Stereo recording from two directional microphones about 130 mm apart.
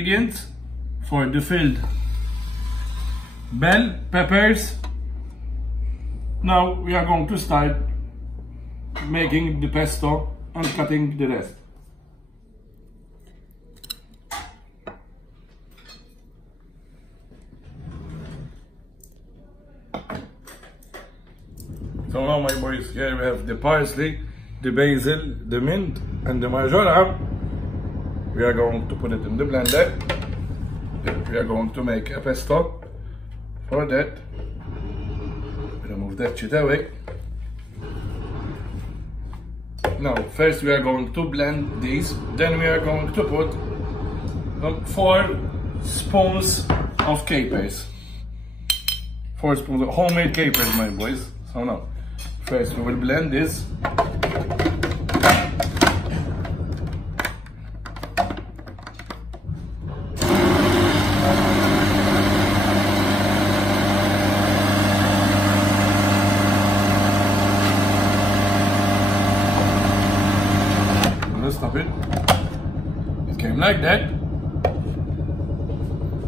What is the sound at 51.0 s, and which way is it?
Speech, centre (ahead or behind).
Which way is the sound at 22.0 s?
10° right (ahead or behind).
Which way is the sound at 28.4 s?
5° right (ahead or behind).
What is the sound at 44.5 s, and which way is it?
Speech, centre (ahead or behind).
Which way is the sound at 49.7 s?
15° right (ahead or behind).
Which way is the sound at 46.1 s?
15° left (ahead or behind).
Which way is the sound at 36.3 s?
5° left (ahead or behind).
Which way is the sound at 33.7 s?
5° left (ahead or behind).